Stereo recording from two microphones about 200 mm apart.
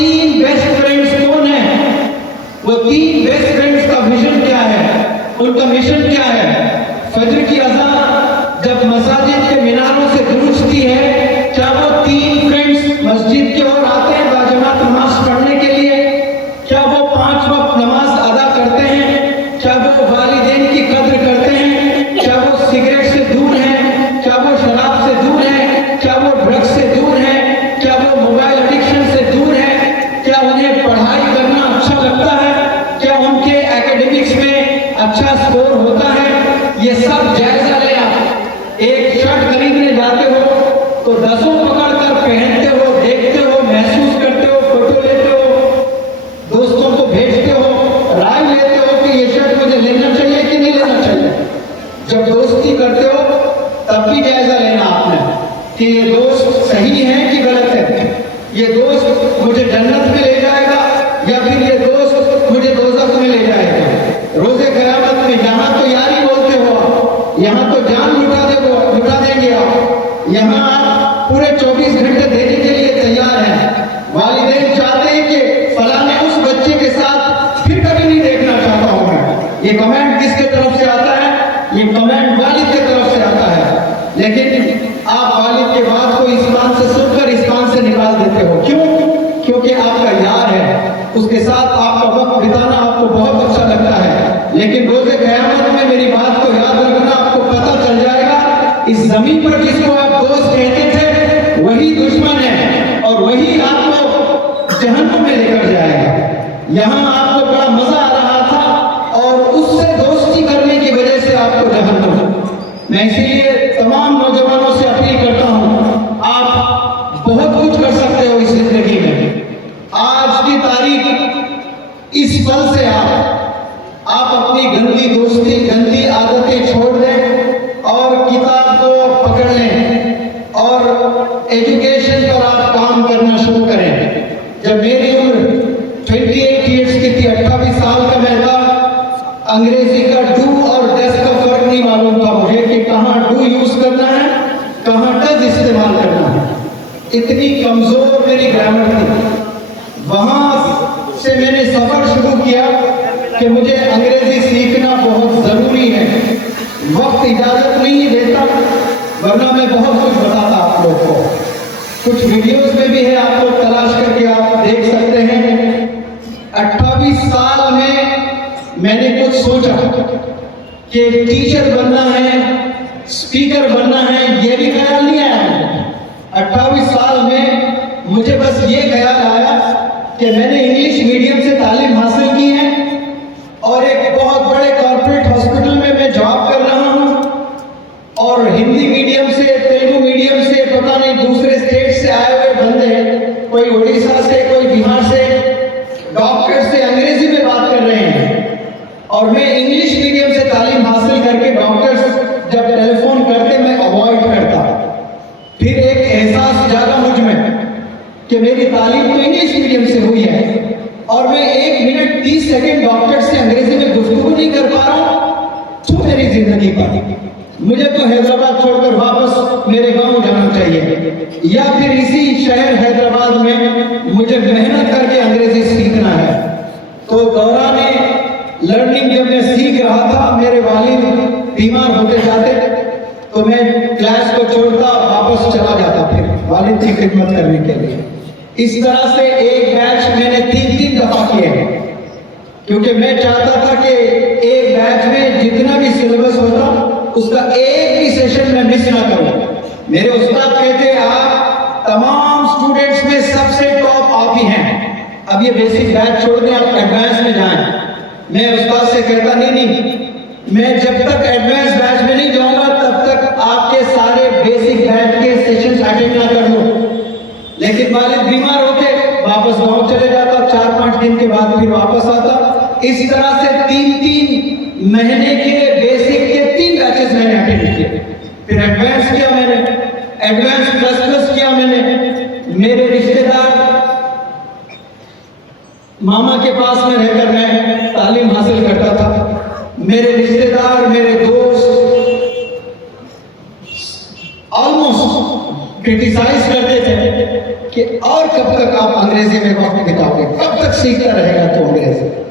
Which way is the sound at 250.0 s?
55° left (ahead or behind).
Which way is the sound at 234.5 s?
55° left (ahead or behind).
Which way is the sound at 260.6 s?
55° left (ahead or behind).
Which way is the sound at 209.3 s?
60° left (ahead or behind).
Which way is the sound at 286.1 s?
55° left (ahead or behind).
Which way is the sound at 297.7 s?
55° left (ahead or behind).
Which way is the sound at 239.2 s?
55° left (ahead or behind).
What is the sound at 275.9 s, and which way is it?
Music, 55° left (ahead or behind).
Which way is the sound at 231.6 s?
55° left (ahead or behind).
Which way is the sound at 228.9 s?
55° left (ahead or behind).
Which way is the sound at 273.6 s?
60° left (ahead or behind).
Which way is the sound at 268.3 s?
55° left (ahead or behind).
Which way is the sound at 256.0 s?
55° left (ahead or behind).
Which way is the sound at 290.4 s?
55° left (ahead or behind).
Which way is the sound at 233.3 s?
55° left (ahead or behind).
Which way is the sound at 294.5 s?
55° left (ahead or behind).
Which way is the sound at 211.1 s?
55° left (ahead or behind).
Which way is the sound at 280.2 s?
55° left (ahead or behind).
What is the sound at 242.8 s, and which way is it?
Speech, 55° left (ahead or behind).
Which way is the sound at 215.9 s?
60° left (ahead or behind).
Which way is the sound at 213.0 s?
60° left (ahead or behind).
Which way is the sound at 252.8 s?
55° left (ahead or behind).